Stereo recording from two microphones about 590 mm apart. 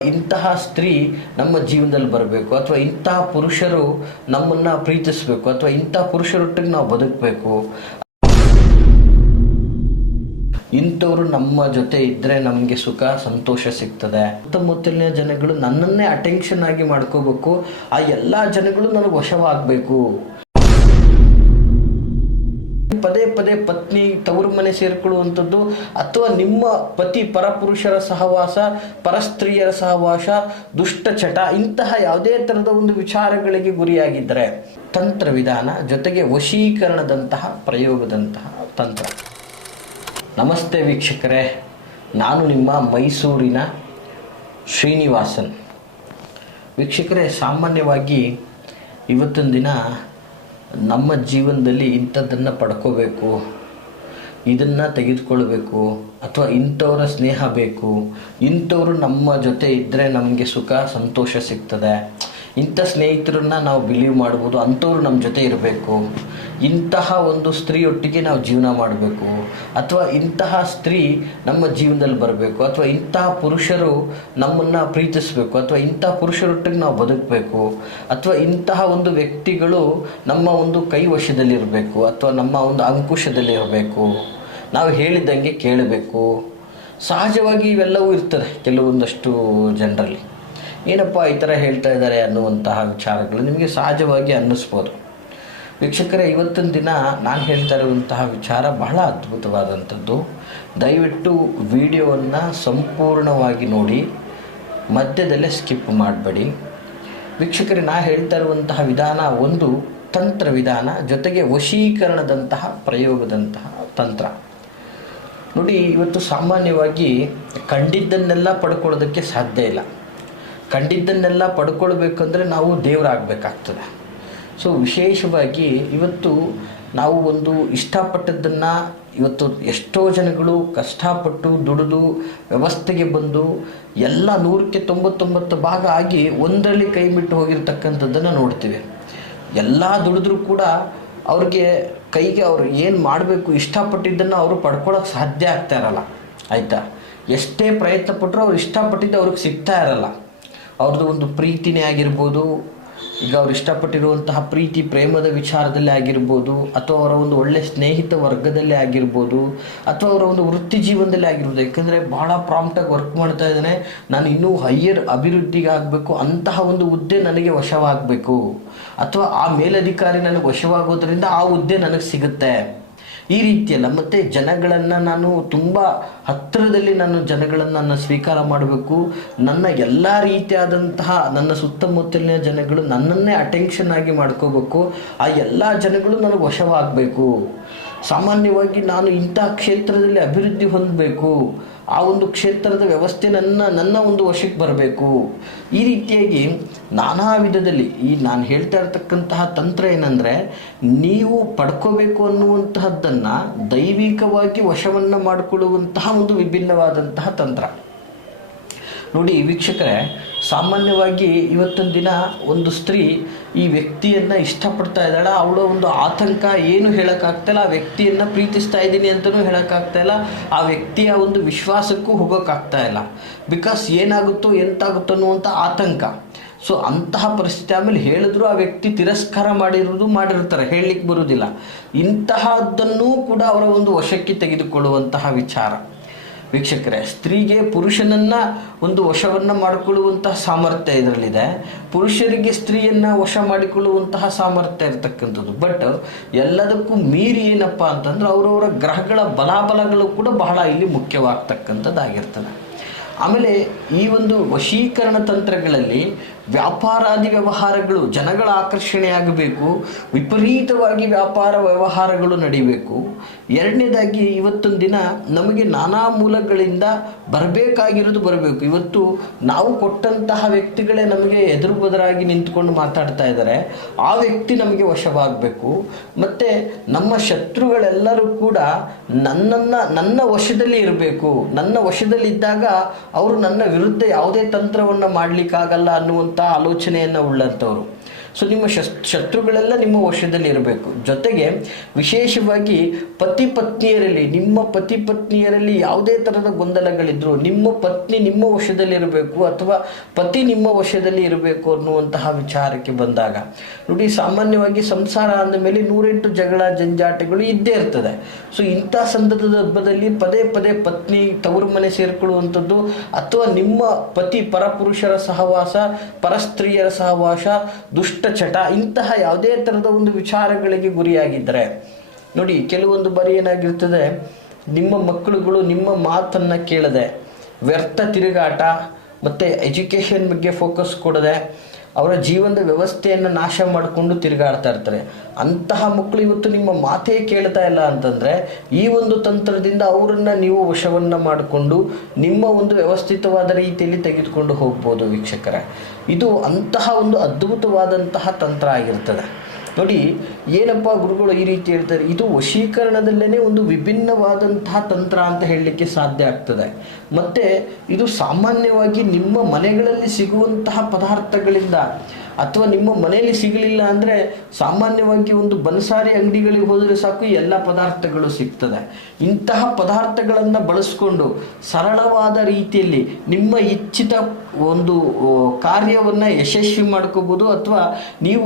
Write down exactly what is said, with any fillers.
ಇಂತಹ ಸ್ತ್ರೀ ನಮ್ಮ ಜೀವನದಲ್ಲಿ ಬರಬೇಕು ಅಥವಾ ಇಂತಹ ಪುರುಷರು ನಮ್ಮನ್ನು ಪ್ರೀತಿಸಬೇಕು ಅಥವಾ ಇಂತಹ ಪುರುಷರೊಟ್ಟಿಗೆ ನಾವು ಬದುಕಬೇಕು, ಇಂಥವ್ರು ನಮ್ಮ ಜೊತೆ ಇದ್ದರೆ ನಮಗೆ ಸುಖ ಸಂತೋಷ ಸಿಗ್ತದೆ. ಸುತ್ತಮುತ್ತಲಿನ ಜನಗಳು ನನ್ನನ್ನೇ ಅಟೆನ್ಷನ್ ಆಗಿ ಮಾಡ್ಕೋಬೇಕು, ಆ ಎಲ್ಲ ಜನಗಳು ನನಗೆ ವಶವಾಗಬೇಕು. ಪದೇ ಪದೇ ಪತ್ನಿ ತವರು ಮನೆ ಸೇರಿಕೊಳ್ಳುವಂಥದ್ದು ಅಥವಾ ನಿಮ್ಮ ಪತಿ ಪರಪುರುಷರ ಸಹವಾಸ, ಪರಸ್ತ್ರೀಯರ ಸಹವಾಸ, ದುಷ್ಟ ಚಟ, ಇಂತಹ ಯಾವುದೇ ಥರದ ಒಂದು ವಿಚಾರಗಳಿಗೆ ಗುರಿಯಾಗಿದ್ದರೆ ತಂತ್ರ ವಿಧಾನ ಜೊತೆಗೆ ವಶೀಕರಣದಂತಹ ಪ್ರಯೋಗದಂತಹ ತಂತ್ರ. ನಮಸ್ತೆ ವೀಕ್ಷಕರೇ, ನಾನು ನಿಮ್ಮ ಮೈಸೂರಿನ ಶ್ರೀನಿವಾಸನ್. ವೀಕ್ಷಕರೇ, ಸಾಮಾನ್ಯವಾಗಿ ಇವತ್ತಿನ ದಿನ ನಮ್ಮ ಜೀವನದಲ್ಲಿ ಇಂಥದ್ದನ್ನು ಪಡ್ಕೋಬೇಕು, ಇದನ್ನು ತೆಗೆದುಕೊಳ್ಬೇಕು ಅಥವಾ ಇಂಥವರ ಸ್ನೇಹ ಬೇಕು, ಇಂಥವರು ನಮ್ಮ ಜೊತೆ ಇದ್ದರೆ ನಮಗೆ ಸುಖ ಸಂತೋಷ ಸಿಗ್ತದೆ, ಇಂಥ ಸ್ನೇಹಿತರನ್ನ ನಾವು ಬಿಲೀವ್ ಮಾಡ್ಬೋದು, ಅಂಥವ್ರು ನಮ್ಮ ಜೊತೆ ಇರಬೇಕು, ಇಂತಹ ಒಂದು ಸ್ತ್ರೀಯೊಟ್ಟಿಗೆ ನಾವು ಜೀವನ ಮಾಡಬೇಕು ಅಥವಾ ಇಂತಹ ಸ್ತ್ರೀ ನಮ್ಮ ಜೀವನದಲ್ಲಿ ಬರಬೇಕು ಅಥವಾ ಇಂತಹ ಪುರುಷರು ನಮ್ಮನ್ನು ಪ್ರೀತಿಸಬೇಕು ಅಥವಾ ಇಂತಹ ಪುರುಷರೊಟ್ಟಿಗೆ ನಾವು ಬದುಕಬೇಕು ಅಥವಾ ಇಂತಹ ಒಂದು ವ್ಯಕ್ತಿಗಳು ನಮ್ಮ ಒಂದು ಕೈ ವಶದಲ್ಲಿರಬೇಕು ಅಥವಾ ನಮ್ಮ ಒಂದು ಅಂಕುಶದಲ್ಲಿರಬೇಕು, ನಾವು ಹೇಳಿದಂಗೆ ಕೇಳಬೇಕು. ಸಹಜವಾಗಿ ಇವೆಲ್ಲವೂ ಇರ್ತದೆ ಕೆಲವೊಂದಷ್ಟು ಜನರಲ್ಲಿ. ಏನಪ್ಪ ಈ ಥರ ಹೇಳ್ತಾ ಇದ್ದಾರೆ ಅನ್ನುವಂತಹ ವಿಚಾರಗಳು ನಿಮಗೆ ಸಹಜವಾಗಿ ಅನ್ನಿಸ್ಬೋದು. ವೀಕ್ಷಕರೇ, ಇವತ್ತಿನ ದಿನ ನಾನು ಹೇಳ್ತಾ ಇರುವಂತಹ ವಿಚಾರ ಬಹಳ ಅದ್ಭುತವಾದಂಥದ್ದು. ದಯವಿಟ್ಟು ವಿಡಿಯೋವನ್ನು ಸಂಪೂರ್ಣವಾಗಿ ನೋಡಿ, ಮಧ್ಯದಲ್ಲೇ ಸ್ಕಿಪ್ ಮಾಡಬೇಡಿ. ವೀಕ್ಷಕರೇ, ನಾನು ಹೇಳ್ತಾ ಇರುವಂತಹ ವಿಧಾನ ಒಂದು ತಂತ್ರ ವಿಧಾನ ಜೊತೆಗೆ ವಶೀಕರಣದಂತಹ ಪ್ರಯೋಗದಂತಹ ತಂತ್ರ. ನೋಡಿ, ಇವತ್ತು ಸಾಮಾನ್ಯವಾಗಿ ಕಂಡಿದ್ದನ್ನೆಲ್ಲ ಪಡ್ಕೊಳ್ಳೋದಕ್ಕೆ ಸಾಧ್ಯ ಇಲ್ಲ. ಕಂಡಿದ್ದನ್ನೆಲ್ಲ ಪಡ್ಕೊಳ್ಬೇಕಂದ್ರೆ ನಾವು ದೇವರಾಗಬೇಕಾಗ್ತದೆ. ಸೊ ವಿಶೇಷವಾಗಿ ಇವತ್ತು ನಾವು ಒಂದು ಇಷ್ಟಪಟ್ಟದ್ದನ್ನು ಇವತ್ತು ಎಷ್ಟೋ ಜನಗಳು ಕಷ್ಟಪಟ್ಟು ದುಡಿದು ವ್ಯವಸ್ಥೆಗೆ ಬಂದು ಎಲ್ಲ ನೂರಕ್ಕೆ ತೊಂಬತ್ತೊಂಬತ್ತು ಭಾಗ ಆಗಿ ಒಂದರಲ್ಲಿ ಕೈ ಬಿಟ್ಟು ಹೋಗಿರ್ತಕ್ಕಂಥದ್ದನ್ನು ನೋಡ್ತೀವಿ. ಎಲ್ಲ ದುಡಿದ್ರೂ ಕೂಡ ಅವ್ರಿಗೆ ಕೈಗೆ ಅವ್ರು ಏನು ಮಾಡಬೇಕು ಇಷ್ಟಪಟ್ಟಿದ್ದನ್ನು ಅವರು ಪಡ್ಕೊಳ್ಳೋಕೆ ಸಾಧ್ಯ ಆಗ್ತಾ ಇರಲ್ಲ. ಆಯಿತಾ, ಎಷ್ಟೇ ಪ್ರಯತ್ನ ಪಟ್ಟರು ಅವ್ರು ಇಷ್ಟಪಟ್ಟಿದ್ದು ಅವ್ರಿಗೆ ಸಿಗ್ತಾ ಇರಲ್ಲ. ಅವ್ರದ್ದು ಒಂದು ಪ್ರೀತಿನೇ ಆಗಿರ್ಬೋದು, ಈಗ ಅವ್ರು ಇಷ್ಟಪಟ್ಟಿರುವಂತಹ ಪ್ರೀತಿ ಪ್ರೇಮದ ವಿಚಾರದಲ್ಲೇ ಆಗಿರ್ಬೋದು ಅಥವಾ ಅವರ ಒಂದು ಒಳ್ಳೆಯ ಸ್ನೇಹಿತ ವರ್ಗದಲ್ಲೇ ಆಗಿರ್ಬೋದು ಅಥವಾ ಅವರ ಒಂದು ವೃತ್ತಿ ಜೀವನದಲ್ಲೇ ಆಗಿರ್ಬೋದು. ಯಾಕಂದರೆ ಭಾಳ ಪ್ರಾಂಪ್ಟಾಗಿ ವರ್ಕ್ ಮಾಡ್ತಾ ಇದ್ದಾನೆ, ನಾನು ಇನ್ನೂ ಹೈಯರ್ ಅಭಿವೃದ್ಧಿಗೆ ಆಗಬೇಕು, ಅಂತಹ ಒಂದು ಹುದ್ದೆ ನನಗೆ ವಶವಾಗಬೇಕು ಅಥವಾ ಆ ಮೇಲಧಿಕಾರಿ ನನಗೆ ವಶವಾಗೋದ್ರಿಂದ ಆ ಹುದ್ದೆ ನನಗೆ ಸಿಗುತ್ತೆ, ಈ ರೀತಿಯಲ್ಲ. ಮತ್ತು ಜನಗಳನ್ನು ನಾನು ತುಂಬ ಹತ್ತಿರದಲ್ಲಿ ನಾನು ಜನಗಳನ್ನು ನಾನು ಸ್ವೀಕಾರ ಮಾಡಬೇಕು, ನನ್ನ ಎಲ್ಲ ರೀತಿಯಾದಂತಹ ನನ್ನ ಸುತ್ತಮುತ್ತಲಿನ ಜನಗಳು ನನ್ನನ್ನೇ ಅಟೆನ್ಷನ್ ಆಗಿ ಮಾಡ್ಕೋಬೇಕು, ಆ ಎಲ್ಲ ಜನಗಳು ನನಗೆ ವಶವಾಗಬೇಕು, ಸಾಮಾನ್ಯವಾಗಿ ನಾನು ಇಂಥ ಕ್ಷೇತ್ರದಲ್ಲಿ ಅಭಿವೃದ್ಧಿ ಹೊಂದಬೇಕು, ಆ ಒಂದು ಕ್ಷೇತ್ರದ ವ್ಯವಸ್ಥೆ ನನ್ನ ನನ್ನ ಒಂದು ವಶಕ್ಕೆ ಬರಬೇಕು. ಈ ರೀತಿಯಾಗಿ ನಾನಾ ವಿಧದಲ್ಲಿ ಈ ನಾನು ಹೇಳ್ತಾ ಇರ್ತಕ್ಕಂತಹ ತಂತ್ರ ಏನಂದರೆ, ನೀವು ಪಡ್ಕೋಬೇಕು ಅನ್ನುವಂತಹದ್ದನ್ನು ದೈವಿಕವಾಗಿ ವಶವನ್ನು ಮಾಡಿಕೊಳ್ಳುವಂತಹ ಒಂದು ವಿಭಿನ್ನವಾದಂತಹ ತಂತ್ರ. ನೋಡಿ ವೀಕ್ಷಕರೇ, ಸಾಮಾನ್ಯವಾಗಿ ಇವತ್ತೊಂದು ದಿನ ಒಂದು ಸ್ತ್ರೀ ಈ ವ್ಯಕ್ತಿಯನ್ನು ಇಷ್ಟಪಡ್ತಾ ಇದ್ದಾಳೆ, ಅವಳ ಒಂದು ಆತಂಕ ಏನು ಹೇಳೋಕ್ಕಾಗ್ತಾಯಿಲ್ಲ, ಆ ವ್ಯಕ್ತಿಯನ್ನು ಪ್ರೀತಿಸ್ತಾ ಇದ್ದೀನಿ ಅಂತಲೂ ಹೇಳೋಕ್ಕಾಗ್ತಾಯಿಲ್ಲ, ಆ ವ್ಯಕ್ತಿಯ ಒಂದು ವಿಶ್ವಾಸಕ್ಕೂ ಹೋಗೋಕ್ಕಾಗ್ತಾಯಿಲ್ಲ. ಬಿಕಾಸ್ ಏನಾಗುತ್ತೋ ಎಂತಾಗುತ್ತೋ ಅನ್ನುವಂಥ ಆತಂಕ. ಸೊ ಅಂತಹ ಪರಿಸ್ಥಿತಿ ಆಮೇಲೆ ಹೇಳಿದ್ರು ಆ ವ್ಯಕ್ತಿ ತಿರಸ್ಕಾರ ಮಾಡಿರೋದು ಮಾಡಿರ್ತಾರೆ, ಹೇಳಲಿಕ್ಕೆ ಬರುವುದಿಲ್ಲ. ಇಂತಹದ್ದನ್ನೂ ಕೂಡ ಅವರ ಒಂದು ವಶಕ್ಕೆ ತೆಗೆದುಕೊಳ್ಳುವಂತಹ ವಿಚಾರ. ವೀಕ್ಷಕರೇ, ಸ್ತ್ರೀಗೆ ಪುರುಷನನ್ನು ಒಂದು ವಶವನ್ನು ಮಾಡಿಕೊಳ್ಳುವಂತಹ ಸಾಮರ್ಥ್ಯ ಇದರಲ್ಲಿದೆ, ಪುರುಷರಿಗೆ ಸ್ತ್ರೀಯನ್ನು ವಶ ಮಾಡಿಕೊಳ್ಳುವಂತಹ ಸಾಮರ್ಥ್ಯ ಇರತಕ್ಕಂಥದ್ದು. ಬಟ್ ಎಲ್ಲದಕ್ಕೂ ಮೀರಿ ಏನಪ್ಪ ಅಂತಂದ್ರೆ ಅವರವರ ಗ್ರಹಗಳ ಬಲಾಬಲಗಳು ಕೂಡ ಬಹಳ ಇಲ್ಲಿ ಮುಖ್ಯವಾಗ್ತಕ್ಕಂಥದ್ದಾಗಿರ್ತದೆ. ಆಮೇಲೆ ಈ ಒಂದು ವಶೀಕರಣ ತಂತ್ರಗಳಲ್ಲಿ ವ್ಯಾಪಾರಾದಿ ವ್ಯವಹಾರಗಳು, ಜನಗಳ ಆಕರ್ಷಣೆಯಾಗಬೇಕು, ವಿಪರೀತವಾಗಿ ವ್ಯಾಪಾರ ವ್ಯವಹಾರಗಳು ನಡೀಬೇಕು. ಎರಡನೇದಾಗಿ ಇವತ್ತೊಂದು ದಿನ ನಮಗೆ ನಾನಾ ಮೂಲಗಳಿಂದ ಬರಬೇಕಾಗಿರೋದು ಬರಬೇಕು. ಇವತ್ತು ನಾವು ಕೊಟ್ಟಂತಹ ವ್ಯಕ್ತಿಗಳೇ ನಮಗೆ ಎದುರು ಬದರಾಗಿ ನಿಂತ್ಕೊಂಡು ಮಾತಾಡ್ತಾ ಇದ್ದಾರೆ, ಆ ವ್ಯಕ್ತಿ ನಮಗೆ ವಶವಾಗಬೇಕು. ಮತ್ತು ನಮ್ಮ ಶತ್ರುಗಳೆಲ್ಲರೂ ಕೂಡ ನನ್ನನ್ನು ನನ್ನ ವಶದಲ್ಲಿ ಇರಬೇಕು. ನನ್ನ ವಶದಲ್ಲಿದ್ದಾಗ ಅವರು ನನ್ನ ವಿರುದ್ಧ ಯಾವುದೇ ತಂತ್ರವನ್ನು ಮಾಡಲಿಕ್ಕಾಗಲ್ಲ ಅನ್ನುವಂಥ ಆಲೋಚನೆಯನ್ನು ಉಳ್ಳಂಥವ್ರು. ಸೊ ನಿಮ್ಮ ಶತ್ರುಗಳೆಲ್ಲ ನಿಮ್ಮ ವಶದಲ್ಲಿ ಇರಬೇಕು. ಜೊತೆಗೆ ವಿಶೇಷವಾಗಿ ಪತಿ ಪತ್ನಿಯರಲ್ಲಿ, ನಿಮ್ಮ ಪತಿ ಪತ್ನಿಯರಲ್ಲಿ ಯಾವುದೇ ಥರದ ಗೊಂದಲಗಳಿದ್ರು ನಿಮ್ಮ ಪತ್ನಿ ನಿಮ್ಮ ವಶದಲ್ಲಿ ಇರಬೇಕು ಅಥವಾ ಪತಿ ನಿಮ್ಮ ವಶದಲ್ಲಿ ಇರಬೇಕು ಅನ್ನುವಂತಹ ವಿಚಾರಕ್ಕೆ ಬಂದಾಗ ನೋಡಿ, ಸಾಮಾನ್ಯವಾಗಿ ಸಂಸಾರ ಅಂದಮೇಲೆ ನೂರೆಂಟು ಜಗಳ ಜಂಜಾಟಗಳು ಇದ್ದೇ ಇರ್ತದೆ. ಸೊ ಇಂಥ ಸಂದರ್ಭದಲ್ಲಿ ಪದೇ ಪದೇ ಪತ್ನಿ ತವರು ಮನೆ ಸೇರಿಕೊಳ್ಳುವಂಥದ್ದು ಅಥವಾ ನಿಮ್ಮ ಪತಿ ಪರಪುರುಷರ ಸಹವಾಸ, ಪರಸ್ತ್ರೀಯರ ಸಹವಾಸ, ದುಷ್ಟ ಚಟ, ಇಂತಹ ಯಾವುದೇ ಥರದ ಒಂದು ವಿಚಾರಗಳಿಗೆ ಗುರಿಯಾಗಿದ್ದರೆ ನೋಡಿ, ಕೆಲವೊಂದು ಬಾರಿ ಏನಾಗಿರ್ತದೆ, ನಿಮ್ಮ ಮಕ್ಕಳುಗಳು ನಿಮ್ಮ ಮಾತನ್ನು ಕೇಳದೆ ವ್ಯರ್ಥ ತಿರುಗಾಟ ಮತ್ತು ಎಜುಕೇಷನ್ ಬಗ್ಗೆ ಫೋಕಸ್ ಕೊಡದೆ ಅವರ ಜೀವನದ ವ್ಯವಸ್ಥೆಯನ್ನು ನಾಶ ಮಾಡಿಕೊಂಡು ತಿರುಗಾಡ್ತಾ ಇರ್ತಾರೆ. ಅಂತಹ ಮಕ್ಕಳು ಇವತ್ತು ನಿಮ್ಮ ಮಾತೇ ಕೇಳ್ತಾ ಇಲ್ಲ ಅಂತಂದರೆ ಈ ಒಂದು ತಂತ್ರದಿಂದ ಅವರನ್ನು ನೀವು ವಶವನ್ನು ಮಾಡಿಕೊಂಡು ನಿಮ್ಮ ಒಂದು ವ್ಯವಸ್ಥಿತವಾದ ರೀತಿಯಲ್ಲಿ ತೆಗೆದುಕೊಂಡು ಹೋಗ್ಬೋದು ವೀಕ್ಷಕರೇ. ಇದು ಅಂತಹ ಒಂದು ಅದ್ಭುತವಾದಂತಹ ತಂತ್ರ ಆಗಿರ್ತದೆ. ನೋಡಿ ಏನಪ್ಪ ಗುರುಗಳು ಈ ರೀತಿ ಹೇಳ್ತಾರೆ, ಇದು ವಶೀಕರಣದಲ್ಲೇ ಒಂದು ವಿಭಿನ್ನವಾದಂತಹ ತಂತ್ರ ಅಂತ ಹೇಳಲಿಕ್ಕೆ ಸಾಧ್ಯ ಆಗ್ತದೆ. ಮತ್ತು ಇದು ಸಾಮಾನ್ಯವಾಗಿ ನಿಮ್ಮ ಮನೆಗಳಲ್ಲಿ ಸಿಗುವಂತಹ ಪದಾರ್ಥಗಳಿಂದ ಅಥವಾ ನಿಮ್ಮ ಮನೆಯಲ್ಲಿ ಸಿಗಲಿಲ್ಲ ಅಂದರೆ ಸಾಮಾನ್ಯವಾಗಿ ಒಂದು ಬನ್ಸಾರಿ ಅಂಗಡಿಗಳಿಗೆ ಹೋದರೆ ಸಾಕು, ಎಲ್ಲ ಪದಾರ್ಥಗಳು ಸಿಗ್ತದೆ. ಇಂತಹ ಪದಾರ್ಥಗಳನ್ನು ಬಳಸ್ಕೊಂಡು ಸರಳವಾದ ರೀತಿಯಲ್ಲಿ ನಿಮ್ಮ ಇಚ್ಛಿತ ಒಂದು ಕಾರ್ಯವನ್ನು ಯಶಸ್ವಿ ಮಾಡ್ಕೋಬೋದು ಅಥವಾ ನೀವು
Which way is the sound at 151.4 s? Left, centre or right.
Left.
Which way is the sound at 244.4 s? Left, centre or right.
Left.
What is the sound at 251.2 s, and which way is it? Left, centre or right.
Speech, left.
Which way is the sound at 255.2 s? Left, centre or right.
Left.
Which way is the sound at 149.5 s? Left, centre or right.
Left.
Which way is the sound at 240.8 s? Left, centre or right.
Left.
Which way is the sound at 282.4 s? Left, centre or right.
Left.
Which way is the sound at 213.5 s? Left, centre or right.
Left.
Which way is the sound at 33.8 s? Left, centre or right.
Left.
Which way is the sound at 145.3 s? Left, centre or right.
Left.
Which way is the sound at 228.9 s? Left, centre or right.
Left.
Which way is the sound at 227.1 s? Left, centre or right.
Left.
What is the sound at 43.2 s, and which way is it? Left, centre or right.
Speech, left.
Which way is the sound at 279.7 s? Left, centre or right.
Left.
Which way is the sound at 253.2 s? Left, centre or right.
Left.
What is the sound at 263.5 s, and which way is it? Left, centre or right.
Speech, left.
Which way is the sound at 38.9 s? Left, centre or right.
Centre.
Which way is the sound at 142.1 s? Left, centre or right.
Left.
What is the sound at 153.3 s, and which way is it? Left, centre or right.
Speech, left.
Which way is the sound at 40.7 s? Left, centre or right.
Left.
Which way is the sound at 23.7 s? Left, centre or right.
Left.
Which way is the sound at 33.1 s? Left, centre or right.
Left.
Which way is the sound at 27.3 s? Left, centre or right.
Left.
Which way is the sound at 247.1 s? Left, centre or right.
Left.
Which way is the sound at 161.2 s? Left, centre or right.
Left.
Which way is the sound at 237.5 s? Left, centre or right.
Left.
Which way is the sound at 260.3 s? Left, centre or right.
Left.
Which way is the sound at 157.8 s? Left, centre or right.
Left.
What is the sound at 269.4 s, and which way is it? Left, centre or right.
Speech, left.